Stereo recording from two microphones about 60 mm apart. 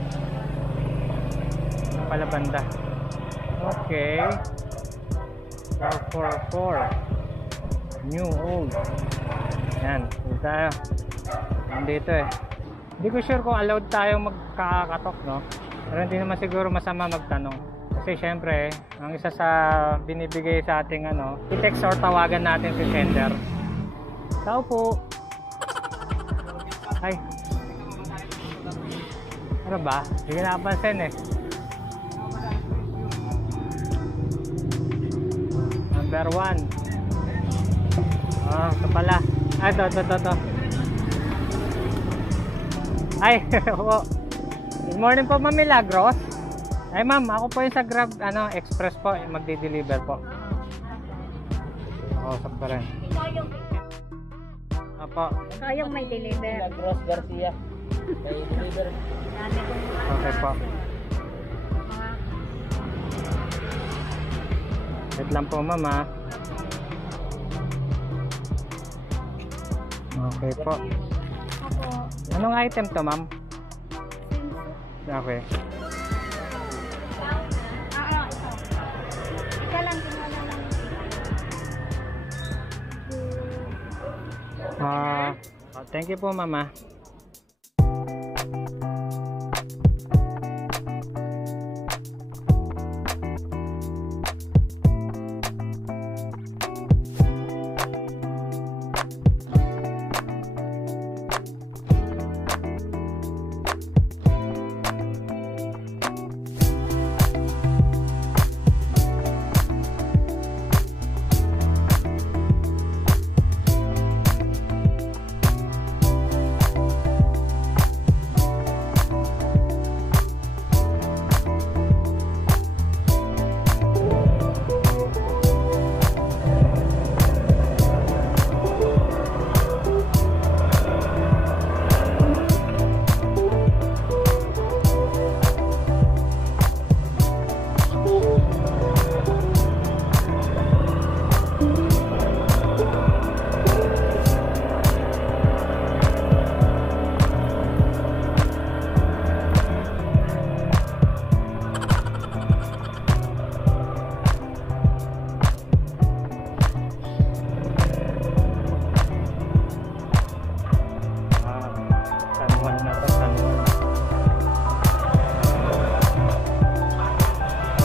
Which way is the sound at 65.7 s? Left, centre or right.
Centre.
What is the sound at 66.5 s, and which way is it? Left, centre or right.
Music, centre.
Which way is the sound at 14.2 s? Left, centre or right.
Right.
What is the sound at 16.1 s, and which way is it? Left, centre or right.
Speech, centre.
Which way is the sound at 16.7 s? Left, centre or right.
Centre.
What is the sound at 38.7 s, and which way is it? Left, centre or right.
Speech, right.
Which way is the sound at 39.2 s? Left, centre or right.
Right.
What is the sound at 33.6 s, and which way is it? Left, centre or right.
Music, centre.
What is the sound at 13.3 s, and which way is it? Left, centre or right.
Speech, centre.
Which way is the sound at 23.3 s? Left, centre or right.
Right.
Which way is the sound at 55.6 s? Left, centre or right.
Left.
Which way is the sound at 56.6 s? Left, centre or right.
Left.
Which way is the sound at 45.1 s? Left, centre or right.
Right.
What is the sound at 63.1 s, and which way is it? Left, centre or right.
Music, centre.